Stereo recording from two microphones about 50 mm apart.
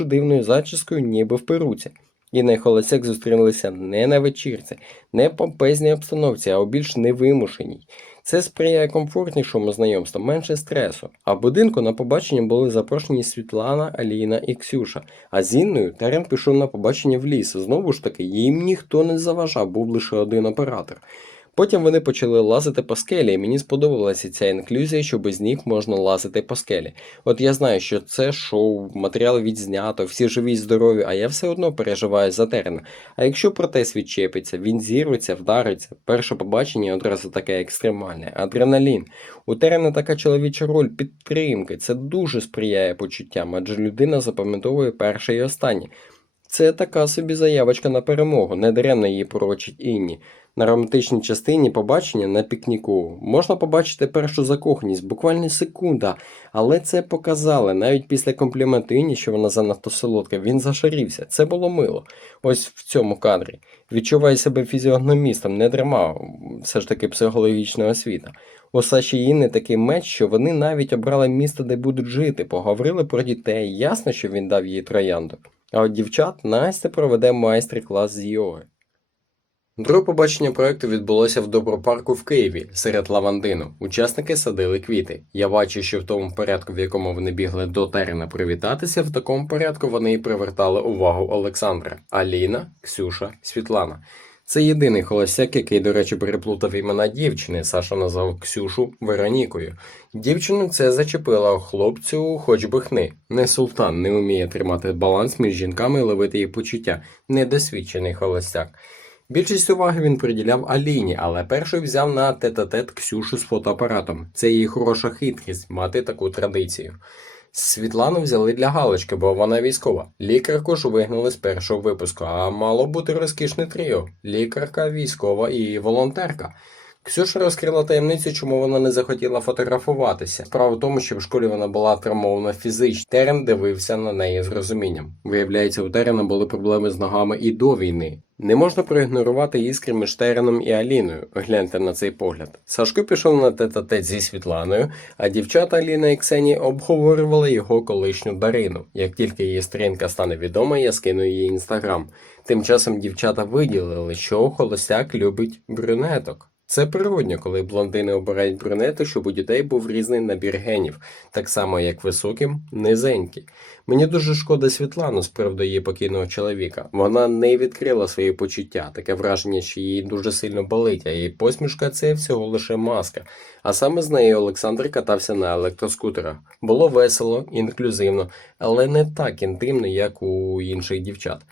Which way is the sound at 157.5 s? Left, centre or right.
Left.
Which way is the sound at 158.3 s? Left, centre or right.
Left.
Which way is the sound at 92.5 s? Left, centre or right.
Left.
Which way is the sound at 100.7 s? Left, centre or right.
Left.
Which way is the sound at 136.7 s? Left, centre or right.
Left.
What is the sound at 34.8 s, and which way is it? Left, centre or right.
Speech, left.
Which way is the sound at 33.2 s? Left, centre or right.
Left.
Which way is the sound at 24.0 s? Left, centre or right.
Left.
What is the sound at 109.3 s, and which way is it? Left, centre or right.
Speech, left.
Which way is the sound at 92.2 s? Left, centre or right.
Left.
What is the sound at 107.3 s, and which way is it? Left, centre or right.
Speech, left.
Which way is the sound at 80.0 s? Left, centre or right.
Centre.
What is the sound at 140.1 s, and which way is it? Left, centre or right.
Speech, left.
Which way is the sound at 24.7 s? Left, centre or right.
Centre.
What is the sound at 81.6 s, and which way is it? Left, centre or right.
Speech, left.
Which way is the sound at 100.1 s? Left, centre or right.
Left.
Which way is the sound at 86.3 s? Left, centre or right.
Left.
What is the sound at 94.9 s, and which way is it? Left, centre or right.
Speech, left.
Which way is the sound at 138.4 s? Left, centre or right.
Left.